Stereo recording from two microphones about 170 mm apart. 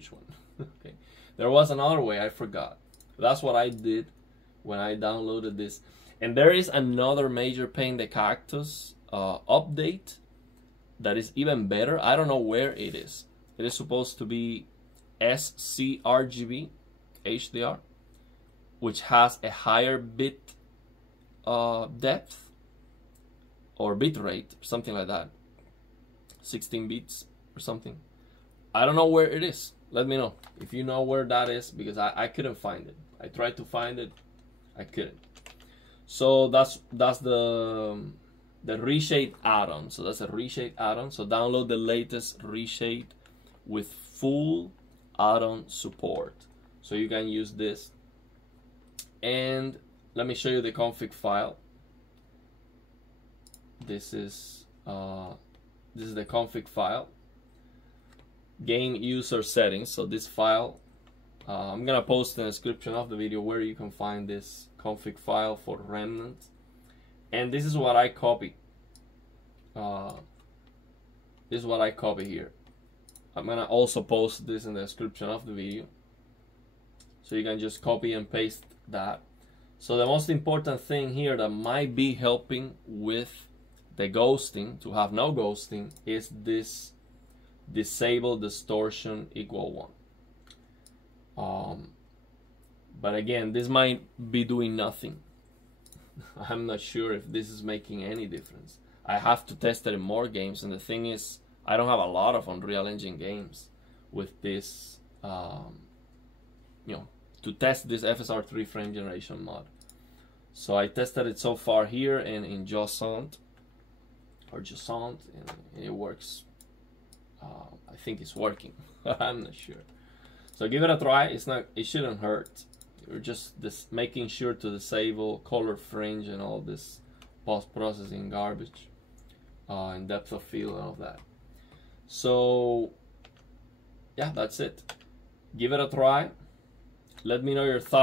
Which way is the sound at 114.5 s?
25° left (ahead or behind).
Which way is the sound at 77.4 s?
35° left (ahead or behind).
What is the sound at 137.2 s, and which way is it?
Speech, 35° left (ahead or behind).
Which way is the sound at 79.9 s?
30° left (ahead or behind).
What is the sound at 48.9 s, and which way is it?
Typing, 35° left (ahead or behind).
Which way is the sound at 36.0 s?
35° left (ahead or behind).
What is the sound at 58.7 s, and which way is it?
Speech, 35° left (ahead or behind).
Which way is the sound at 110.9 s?
30° left (ahead or behind).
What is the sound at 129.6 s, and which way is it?
Speech, 35° left (ahead or behind).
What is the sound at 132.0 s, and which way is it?
Speech, 35° left (ahead or behind).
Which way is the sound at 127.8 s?
35° left (ahead or behind).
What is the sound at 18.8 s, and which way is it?
Speech, 30° left (ahead or behind).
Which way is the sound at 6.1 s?
40° left (ahead or behind).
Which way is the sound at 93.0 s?
30° left (ahead or behind).